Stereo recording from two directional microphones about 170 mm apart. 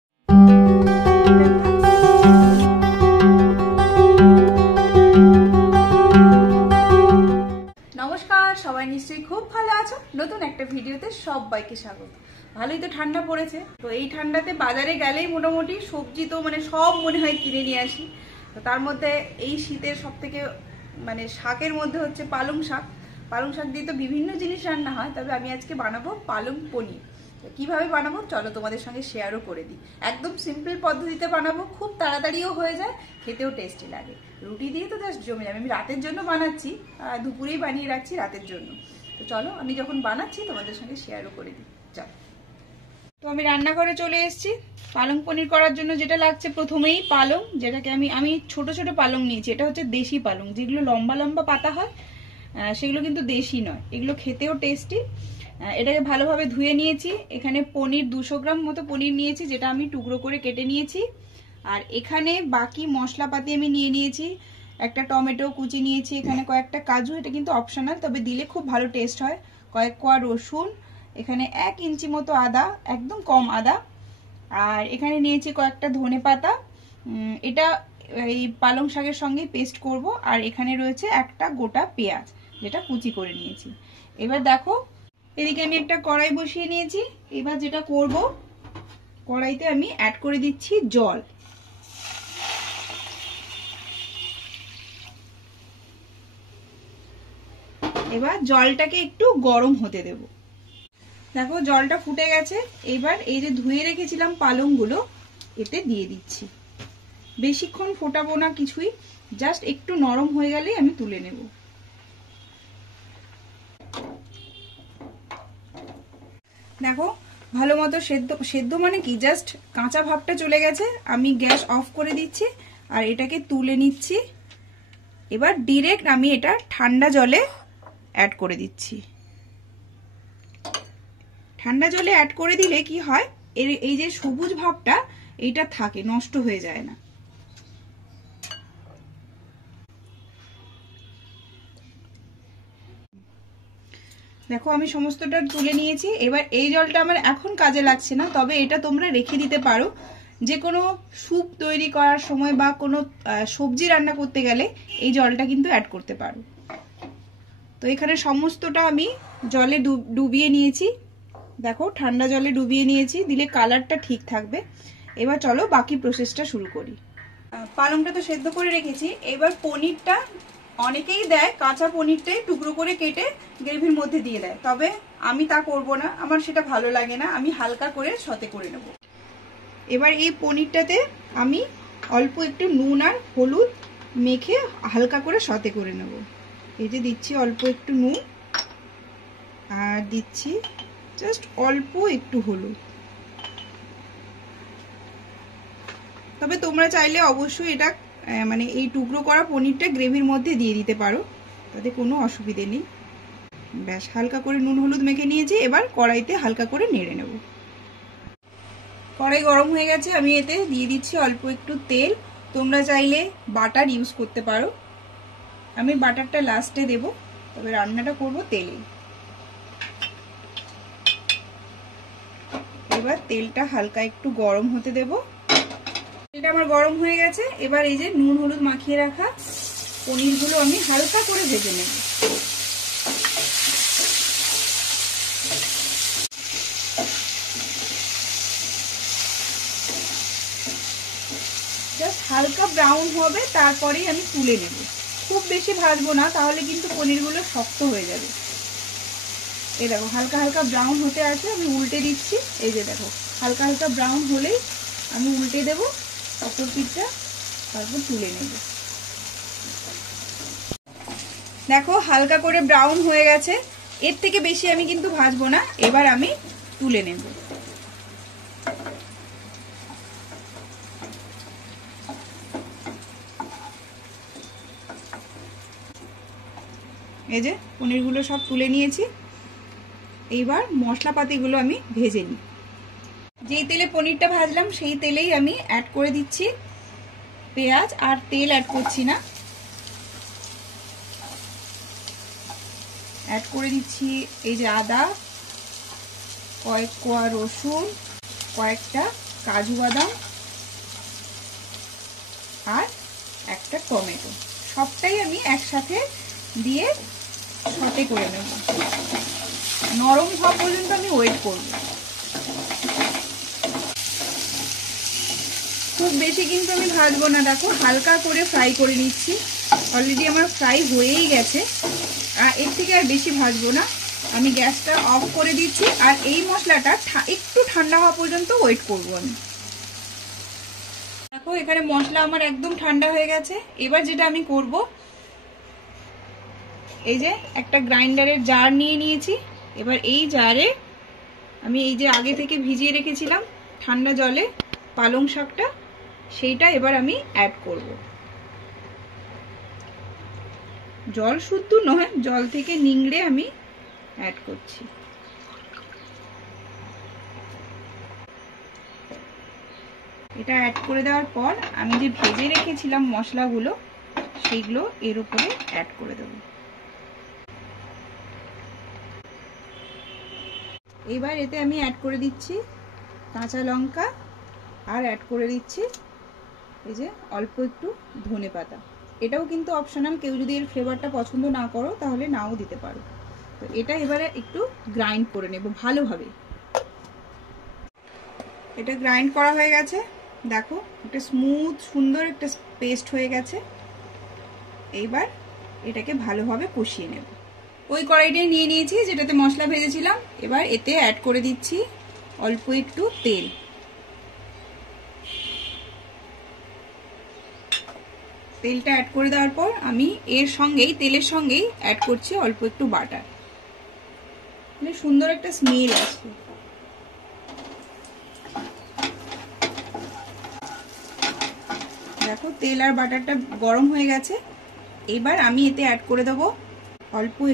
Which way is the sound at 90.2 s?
50° right (ahead or behind).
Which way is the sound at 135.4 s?
45° right (ahead or behind).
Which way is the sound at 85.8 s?
45° right (ahead or behind).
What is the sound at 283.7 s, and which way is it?
Speech, 55° right (ahead or behind).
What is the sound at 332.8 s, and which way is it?
A woman's voice, 40° right (ahead or behind).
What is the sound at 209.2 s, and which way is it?
Speech, 60° right (ahead or behind).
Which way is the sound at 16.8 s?
10° left (ahead or behind).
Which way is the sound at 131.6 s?
35° right (ahead or behind).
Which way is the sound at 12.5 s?
20° left (ahead or behind).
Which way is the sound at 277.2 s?
50° right (ahead or behind).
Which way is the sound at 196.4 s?
55° right (ahead or behind).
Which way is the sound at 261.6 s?
50° right (ahead or behind).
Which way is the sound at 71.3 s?
25° right (ahead or behind).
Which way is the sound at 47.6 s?
40° right (ahead or behind).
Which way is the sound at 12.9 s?
5° right (ahead or behind).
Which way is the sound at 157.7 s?
50° right (ahead or behind).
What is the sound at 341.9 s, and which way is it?
A woman's voice, 35° right (ahead or behind).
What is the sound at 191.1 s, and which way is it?
Speech, 55° right (ahead or behind).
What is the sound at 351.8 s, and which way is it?
A woman's voice, 35° right (ahead or behind).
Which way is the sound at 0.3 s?
Centre (ahead or behind).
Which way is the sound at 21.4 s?
5° left (ahead or behind).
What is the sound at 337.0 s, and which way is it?
A woman's voice, 35° right (ahead or behind).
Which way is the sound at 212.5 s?
60° right (ahead or behind).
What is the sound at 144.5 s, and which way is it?
Speech, 55° right (ahead or behind).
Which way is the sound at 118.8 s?
55° right (ahead or behind).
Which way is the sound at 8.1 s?
15° left (ahead or behind).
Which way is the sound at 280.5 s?
55° right (ahead or behind).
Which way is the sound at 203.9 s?
55° right (ahead or behind).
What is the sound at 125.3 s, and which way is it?
A woman's voice, 55° right (ahead or behind).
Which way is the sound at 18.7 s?
15° right (ahead or behind).